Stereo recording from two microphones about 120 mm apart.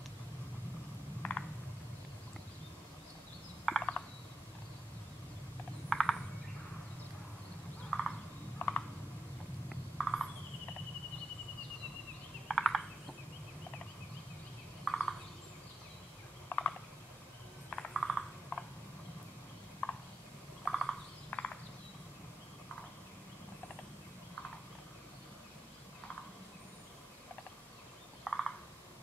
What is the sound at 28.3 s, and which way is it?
Frog, centre (ahead or behind).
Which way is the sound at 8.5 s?
15° left (ahead or behind).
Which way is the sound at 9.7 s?
Centre (ahead or behind).